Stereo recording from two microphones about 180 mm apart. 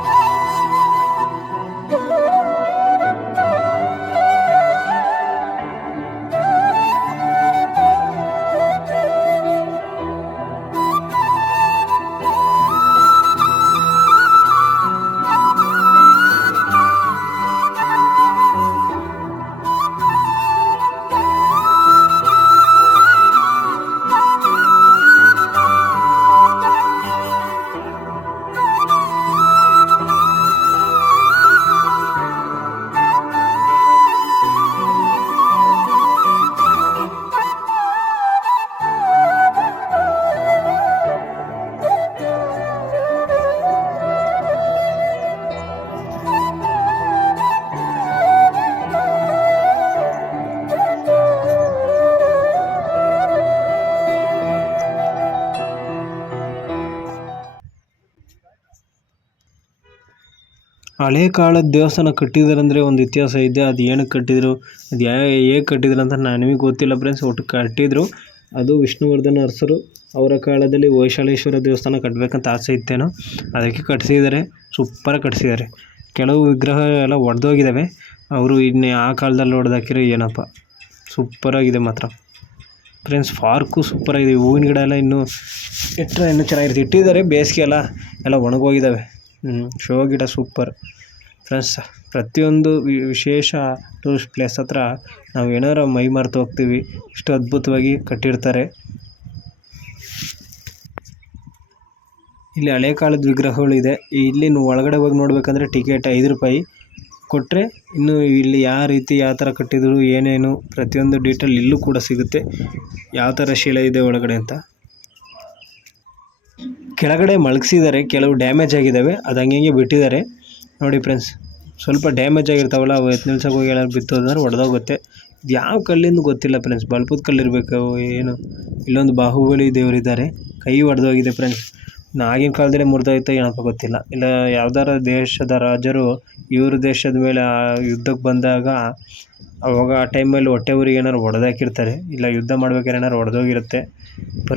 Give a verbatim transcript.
ಹಳೆ ಕಾಲದ ದೇವಸ್ಥಾನ ಕಟ್ಟಿದಾರಂದರೆ ಒಂದು ಇತಿಹಾಸ ಇದೆ. ಅದು ಏನಕ್ಕೆ ಕಟ್ಟಿದ್ರು, ಅದು ಯಾ ಹೇಗೆ ಕಟ್ಟಿದ್ರು ಅಂತ ನನಗೆ ಗೊತ್ತಿಲ್ಲ ಫ್ರೆಂಡ್ಸ್. ಒಟ್ಟು ಕಟ್ಟಿದ್ರು. ಅದು ವಿಷ್ಣುವರ್ಧನ ಅರಸರು ಅವರ ಕಾಲದಲ್ಲಿ ಹೊಯ್ಸಳೇಶ್ವರ ದೇವಸ್ಥಾನ ಕಟ್ಟಬೇಕಂತ ಆಸೆ ಇತ್ತೇನೋ, ಅದಕ್ಕೆ ಕಟ್ಟಿಸಿದ್ದಾರೆ. ಸೂಪರಾಗಿ ಕಟ್ಟಿಸಿದ್ದಾರೆ. ಕೆಲವು ವಿಗ್ರಹ ಎಲ್ಲ ಒಡೆದೋಗಿದ್ದಾವೆ. ಅವರು ಇನ್ನು ಆ ಕಾಲದಲ್ಲಿ ಹೊಡೆದಾಕಿರೋ ಏನಪ್ಪ, ಸೂಪರಾಗಿದೆ ಮಾತ್ರ ಫ್ರೆಂಡ್ಸ್. ಪಾರ್ಕು ಸೂಪರಾಗಿದೆ. ಹೂವಿನ ಗಿಡ ಎಲ್ಲ ಇನ್ನೂ ಇಟ್ಟರೆ ಇನ್ನೂ ಚೆನ್ನಾಗಿರುತ್ತೆ. ಇಟ್ಟಿದ್ದಾರೆ, ಬೇಸಿಗೆ ಎಲ್ಲ ಎಲ್ಲ ಒಣಗೋಗಿದ್ದಾವೆ. ಹ್ಞೂ ಶೋ ಗಿಡ ಸೂಪರ್ ಫ್ರೆಂಡ್ಸ್. ಪ್ರತಿಯೊಂದು ವಿಶೇಷ ಟೂರಿಸ್ಟ್ ಪ್ಲೇಸ್ ಹತ್ರ ನಾವು ಏನಾರು ಮೈ ಮರೆತು ಹೋಗ್ತೀವಿ. ಇಷ್ಟು ಅದ್ಭುತವಾಗಿ ಕಟ್ಟಿರ್ತಾರೆ. ಇಲ್ಲಿ ಹಳೆ ಕಾಲದ ವಿಗ್ರಹಗಳಿದೆ. ಇಲ್ಲಿ ಒಳಗಡೆ ಹೋಗಿ ನೋಡಬೇಕಂದ್ರೆ ಟಿಕೆಟ್ ಐದು ರೂಪಾಯಿ ಕೊಟ್ಟರೆ ಇನ್ನು ಇಲ್ಲಿ ಯಾವ ರೀತಿ ಯಾವ ಥರ ಕಟ್ಟಿದ್ರು ಏನೇನು ಪ್ರತಿಯೊಂದು ಡೀಟೇಲ್ ಇಲ್ಲೂ ಕೂಡ ಸಿಗುತ್ತೆ. ಯಾವ ಥರ ಶಿಲೆ ಇದೆ ಒಳಗಡೆ ಅಂತ. ಕೆಳಗಡೆ ಮಲಗಿಸಿದ್ದಾರೆ. ಕೆಲವು ಡ್ಯಾಮೇಜ್ ಆಗಿದ್ದಾವೆ, ಅದು ಹಂಗೆ ಬಿಟ್ಟಿದ್ದಾರೆ ನೋಡಿ ಫ್ರೆಂಡ್ಸ್. ಸ್ವಲ್ಪ ಡ್ಯಾಮೇಜ್ ಆಗಿರ್ತಾವಲ್ಲ, ಅವು ಎತ್ತು ನಿಲ್ಸೋಕೆ ಹೋಗಿ ಏನಾದ್ರು ಬಿತ್ತೋದ್ರೆ ಹೊಡೆದೋಗುತ್ತೆ. ಇದು ಯಾವ ಕಲ್ಲಿಂದ ಗೊತ್ತಿಲ್ಲ ಫ್ರೆಂಡ್ಸ್. ಬಲ್ಪದ ಕಲ್ಲಿರಬೇಕು ಏನು. ಇಲ್ಲೊಂದು ಬಾಹುಬಲಿ ದೇವರಿದ್ದಾರೆ, ಕೈ ಹೊಡೆದೋಗಿದೆ ಫ್ರೆಂಡ್ಸ್. ಇನ್ನು ಆಗಿನ ಕಾಲದಲ್ಲೇ ಮುರಿದೋಯ್ತೋ ಏನಪ್ಪ ಗೊತ್ತಿಲ್ಲ. ಇಲ್ಲ ಯಾವ್ದಾರ ದೇಶದ ರಾಜರು ಇವ್ರ ದೇಶದ ಮೇಲೆ ಯುದ್ಧಕ್ಕೆ ಬಂದಾಗ ಅವಾಗ ಆ ಟೈಮಲ್ಲಿ ಹೊಟ್ಟೆ ಊರಿಗೆ ಏನಾರು ಹೊಡೆದಾಕಿರ್ತಾರೆ. ಇಲ್ಲ ಯುದ್ಧ ಮಾಡ್ಬೇಕಾದ್ರೆ ಏನಾರು ಹೊಡೆದೋಗಿರುತ್ತೆ.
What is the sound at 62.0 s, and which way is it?
Speech, 35° left (ahead or behind).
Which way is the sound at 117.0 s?
40° left (ahead or behind).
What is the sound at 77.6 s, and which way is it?
Speech, 30° left (ahead or behind).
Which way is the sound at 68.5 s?
65° left (ahead or behind).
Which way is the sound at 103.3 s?
35° left (ahead or behind).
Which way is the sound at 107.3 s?
45° left (ahead or behind).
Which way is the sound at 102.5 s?
35° left (ahead or behind).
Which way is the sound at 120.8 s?
40° left (ahead or behind).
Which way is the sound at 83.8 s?
35° left (ahead or behind).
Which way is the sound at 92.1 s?
50° left (ahead or behind).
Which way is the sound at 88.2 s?
45° left (ahead or behind).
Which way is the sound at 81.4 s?
35° left (ahead or behind).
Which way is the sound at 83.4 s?
50° left (ahead or behind).